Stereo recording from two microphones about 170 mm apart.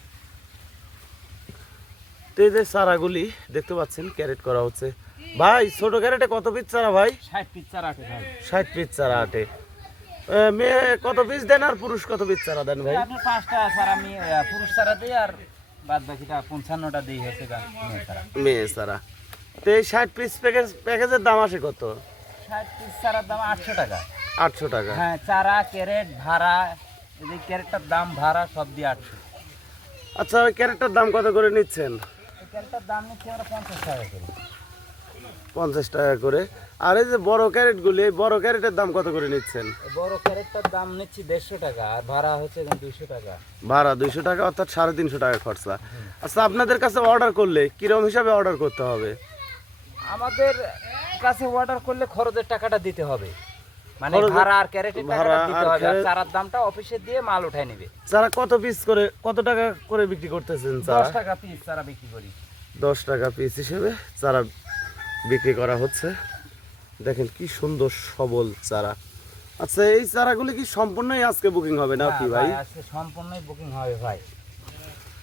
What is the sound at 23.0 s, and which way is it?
A child's voice, centre (ahead or behind).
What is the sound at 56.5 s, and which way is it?
Speech, 5° left (ahead or behind).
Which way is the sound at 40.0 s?
35° left (ahead or behind).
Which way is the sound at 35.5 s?
15° left (ahead or behind).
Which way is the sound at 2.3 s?
10° left (ahead or behind).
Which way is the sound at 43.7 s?
5° right (ahead or behind).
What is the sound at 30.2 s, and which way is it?
A child's voice, centre (ahead or behind).